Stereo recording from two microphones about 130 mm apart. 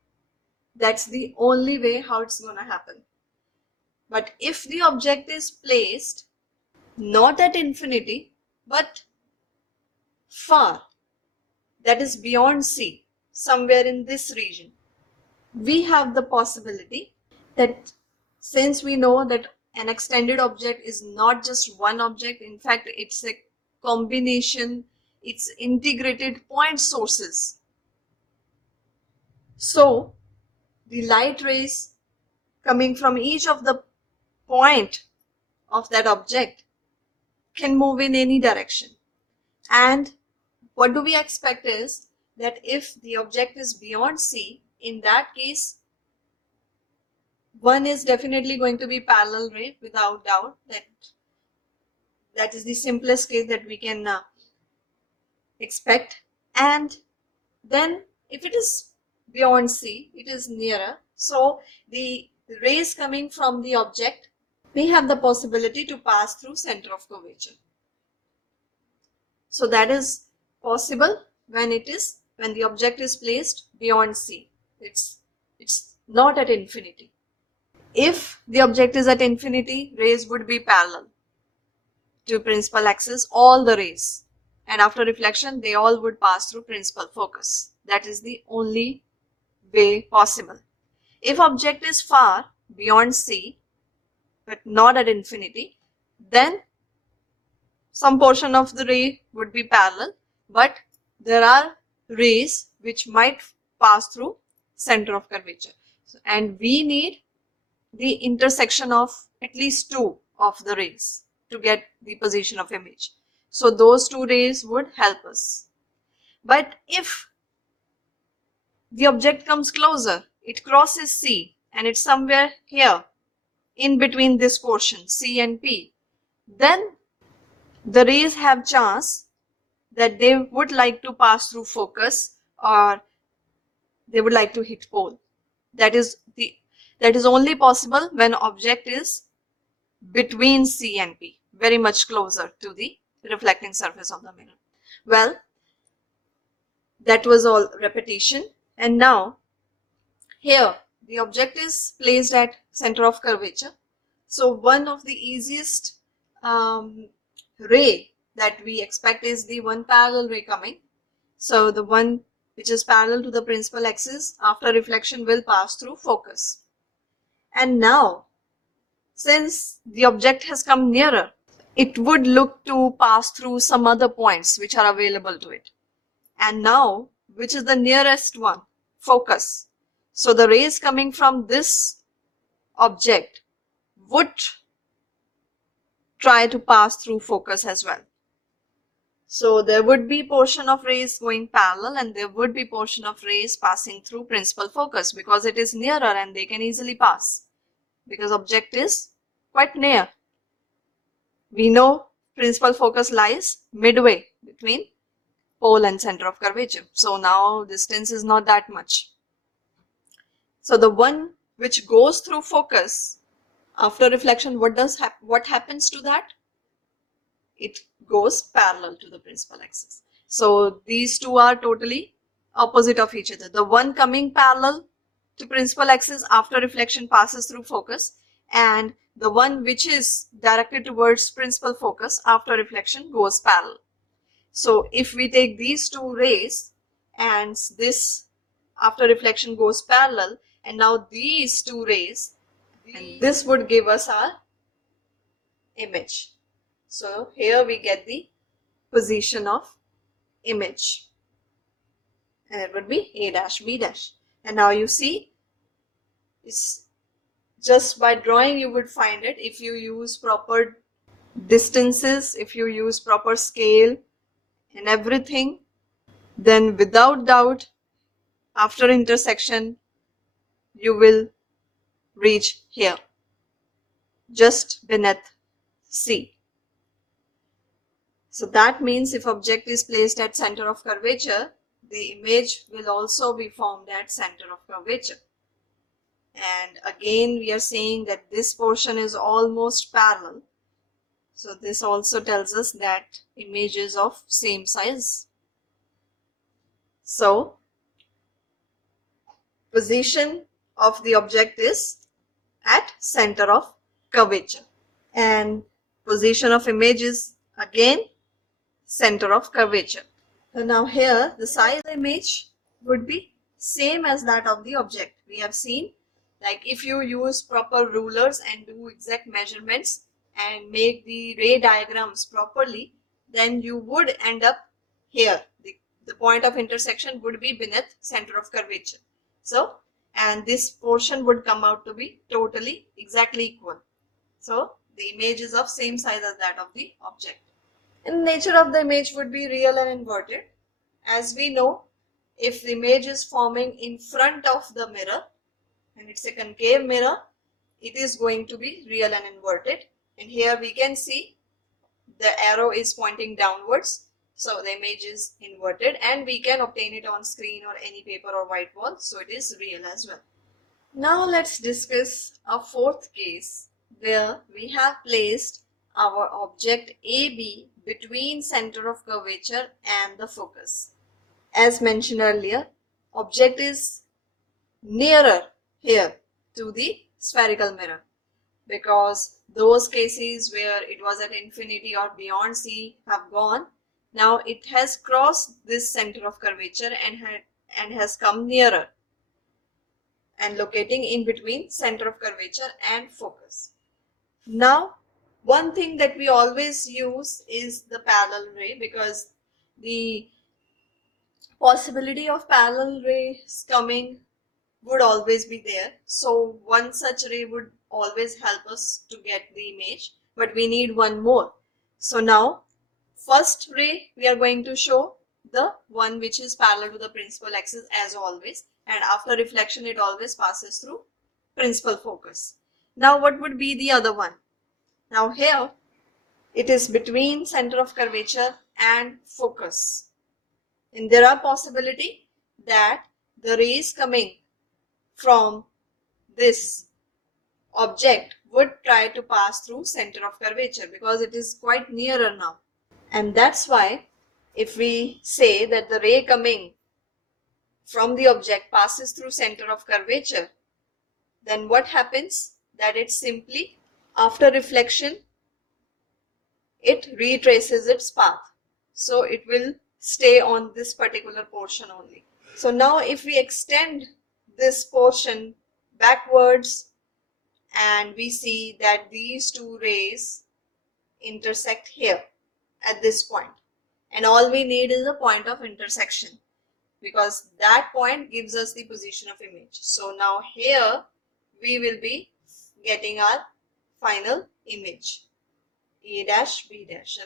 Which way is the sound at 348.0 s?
50° left (ahead or behind).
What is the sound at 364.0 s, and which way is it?
A woman's voice, 45° left (ahead or behind).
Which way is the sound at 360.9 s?
35° left (ahead or behind).